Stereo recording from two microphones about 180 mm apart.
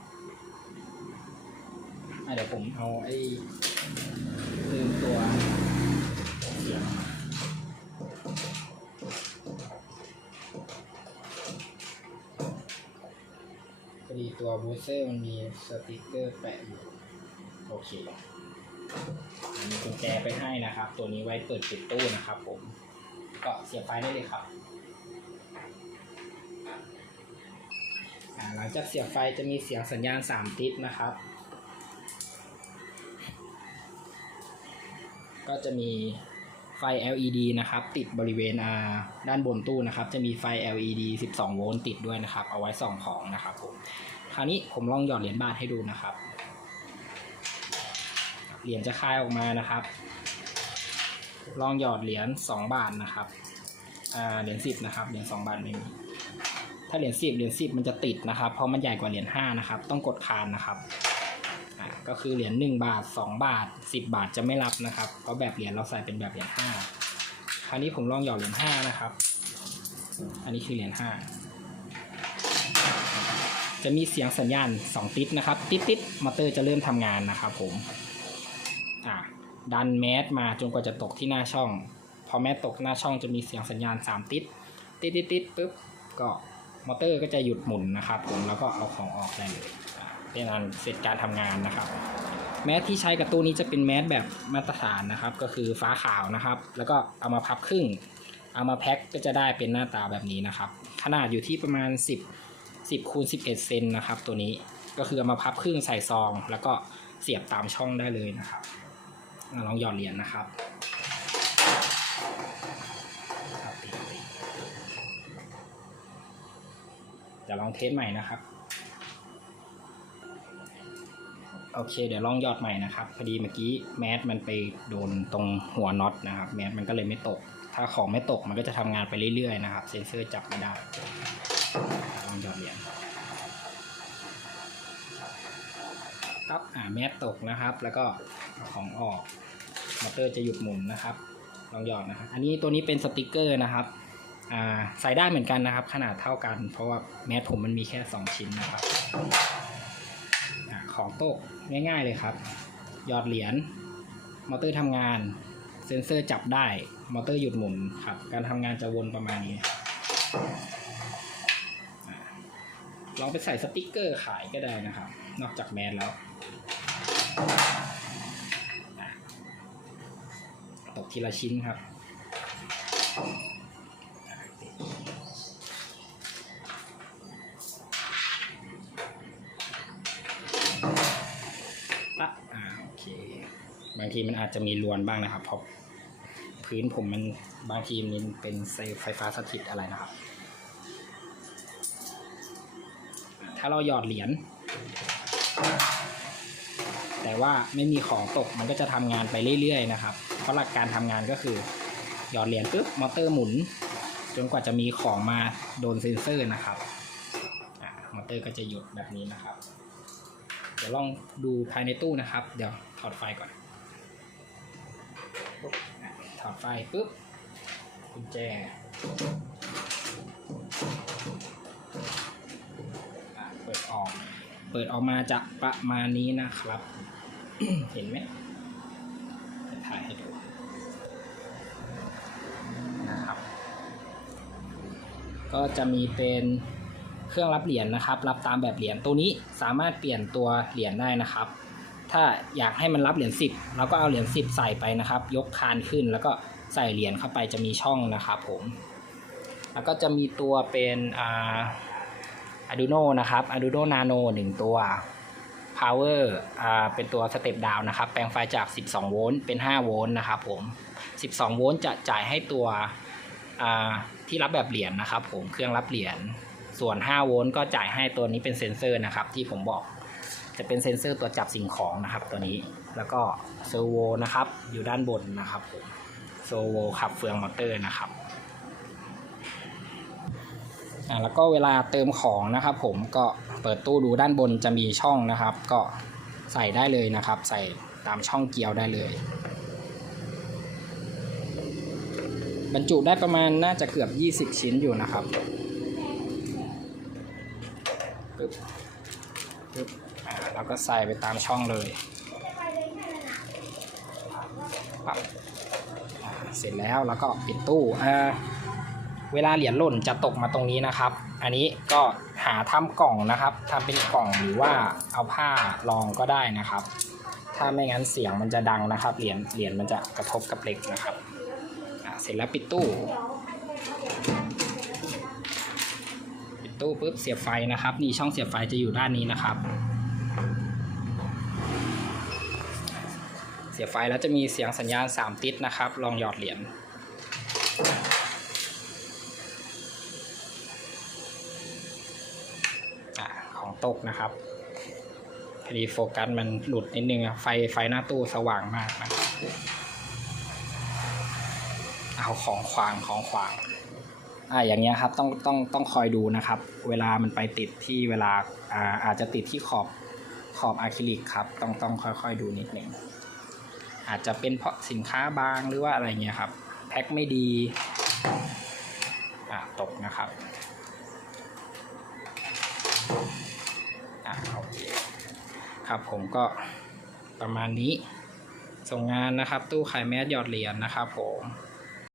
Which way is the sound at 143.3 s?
40° left (ahead or behind).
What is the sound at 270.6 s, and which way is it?
Speech, 10° left (ahead or behind).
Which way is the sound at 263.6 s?
5° left (ahead or behind).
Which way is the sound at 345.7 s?
5° left (ahead or behind).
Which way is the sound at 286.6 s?
25° right (ahead or behind).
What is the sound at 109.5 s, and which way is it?
Speech, 45° left (ahead or behind).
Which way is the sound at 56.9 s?
35° left (ahead or behind).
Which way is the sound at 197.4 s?
40° left (ahead or behind).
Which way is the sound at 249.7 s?
25° left (ahead or behind).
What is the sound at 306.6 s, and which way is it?
Speech, 15° right (ahead or behind).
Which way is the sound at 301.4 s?
5° right (ahead or behind).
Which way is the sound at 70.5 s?
35° left (ahead or behind).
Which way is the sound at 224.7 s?
35° left (ahead or behind).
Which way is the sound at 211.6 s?
50° left (ahead or behind).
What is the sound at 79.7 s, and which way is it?
Speech, 35° left (ahead or behind).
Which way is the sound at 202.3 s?
45° left (ahead or behind).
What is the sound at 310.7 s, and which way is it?
Speech, centre (ahead or behind).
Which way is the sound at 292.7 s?
30° right (ahead or behind).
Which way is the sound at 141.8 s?
45° left (ahead or behind).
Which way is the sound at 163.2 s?
50° left (ahead or behind).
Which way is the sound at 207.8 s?
45° left (ahead or behind).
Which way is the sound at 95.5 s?
35° left (ahead or behind).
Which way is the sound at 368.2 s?
25° right (ahead or behind).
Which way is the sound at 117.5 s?
50° left (ahead or behind).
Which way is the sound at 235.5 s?
25° left (ahead or behind).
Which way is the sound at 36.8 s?
30° left (ahead or behind).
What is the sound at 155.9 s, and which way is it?
Speech, 55° left (ahead or behind).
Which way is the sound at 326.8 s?
5° left (ahead or behind).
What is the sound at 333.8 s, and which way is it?
Speech, 5° right (ahead or behind).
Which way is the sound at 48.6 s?
40° left (ahead or behind).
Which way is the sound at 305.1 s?
10° right (ahead or behind).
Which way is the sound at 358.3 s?
15° left (ahead or behind).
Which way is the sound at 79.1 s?
35° left (ahead or behind).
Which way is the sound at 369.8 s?
10° left (ahead or behind).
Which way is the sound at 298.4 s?
25° right (ahead or behind).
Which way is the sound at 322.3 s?
5° right (ahead or behind).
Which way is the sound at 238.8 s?
35° left (ahead or behind).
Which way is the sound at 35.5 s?
30° left (ahead or behind).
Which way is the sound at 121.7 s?
25° left (ahead or behind).